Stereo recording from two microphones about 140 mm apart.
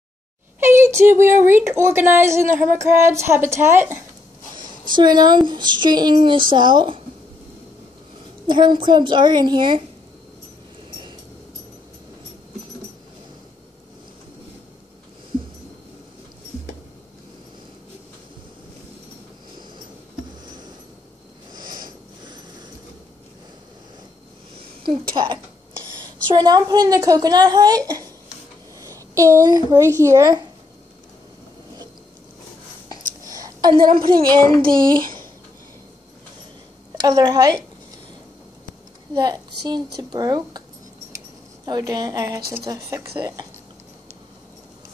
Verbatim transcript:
Hey YouTube, we are reorganizing the hermit crab's habitat. So right now I'm straightening this out. The hermit crabs are in here. Okay, so right now I'm putting the coconut hut in right here, and then I'm putting in the other hut that seemed to broke. Oh, it didn't. I have to fix it.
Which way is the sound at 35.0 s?
85° right.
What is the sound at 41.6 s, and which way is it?
Speech, 30° right (ahead or behind).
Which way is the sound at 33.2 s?
25° right (ahead or behind).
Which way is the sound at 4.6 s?
35° right (ahead or behind).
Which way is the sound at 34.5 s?
90° right.